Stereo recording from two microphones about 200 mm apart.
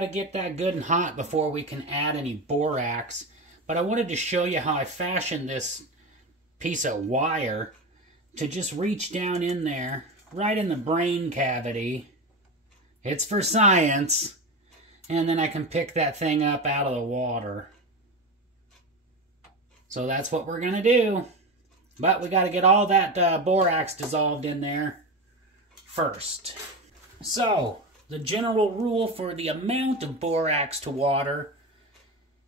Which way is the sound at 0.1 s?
35° right (ahead or behind).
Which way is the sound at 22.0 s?
35° right (ahead or behind).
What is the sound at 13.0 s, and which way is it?
Speech, 35° right (ahead or behind).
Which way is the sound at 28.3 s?
25° right (ahead or behind).